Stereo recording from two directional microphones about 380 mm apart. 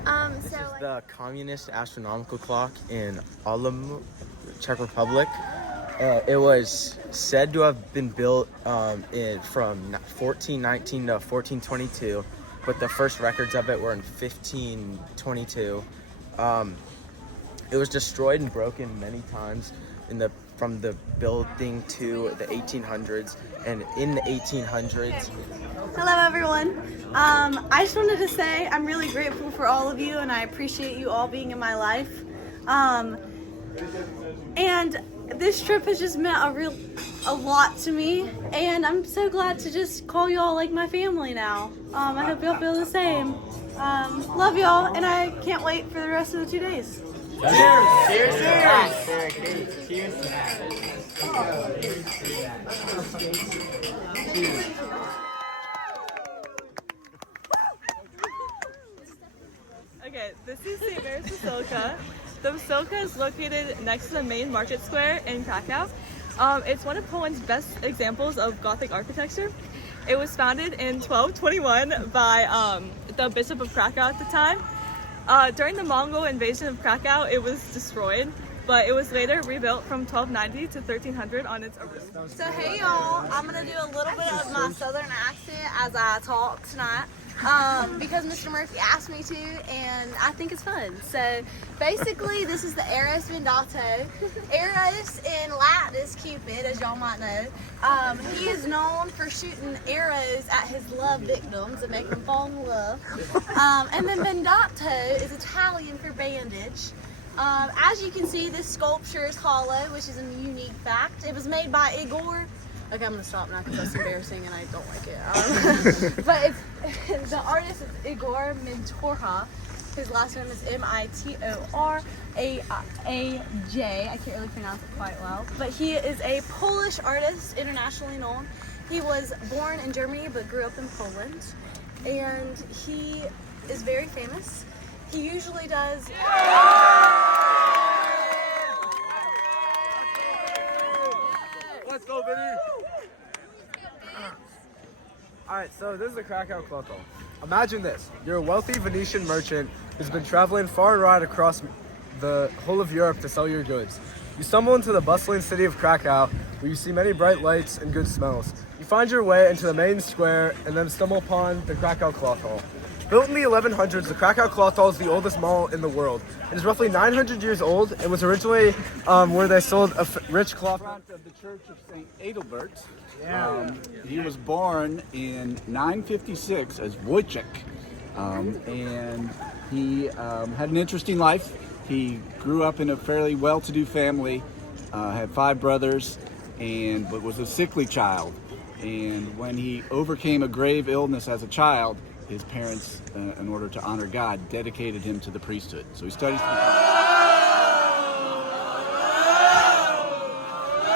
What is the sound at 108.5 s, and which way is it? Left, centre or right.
Speech, centre.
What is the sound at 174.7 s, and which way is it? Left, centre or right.
Speech, centre.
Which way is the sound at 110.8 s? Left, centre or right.
Centre.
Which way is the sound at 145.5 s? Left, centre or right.
Centre.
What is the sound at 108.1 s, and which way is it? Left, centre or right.
A woman's voice, right.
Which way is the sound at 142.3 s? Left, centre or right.
Centre.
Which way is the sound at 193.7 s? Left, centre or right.
Centre.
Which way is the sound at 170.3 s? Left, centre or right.
Centre.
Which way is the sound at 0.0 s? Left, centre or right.
Centre.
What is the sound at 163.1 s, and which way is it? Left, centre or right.
Speech, centre.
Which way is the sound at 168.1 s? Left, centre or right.
Centre.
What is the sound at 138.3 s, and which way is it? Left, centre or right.
Crowd, left.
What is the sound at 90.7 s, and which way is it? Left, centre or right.
Speech, centre.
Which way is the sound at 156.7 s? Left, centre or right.
Centre.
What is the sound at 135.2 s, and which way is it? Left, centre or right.
Speech, centre.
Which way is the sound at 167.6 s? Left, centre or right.
Centre.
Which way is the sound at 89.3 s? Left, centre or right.
Centre.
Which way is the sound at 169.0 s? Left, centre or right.
Centre.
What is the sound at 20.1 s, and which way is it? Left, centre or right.
Speech, centre.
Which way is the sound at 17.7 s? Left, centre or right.
Centre.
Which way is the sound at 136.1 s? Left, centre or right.
Right.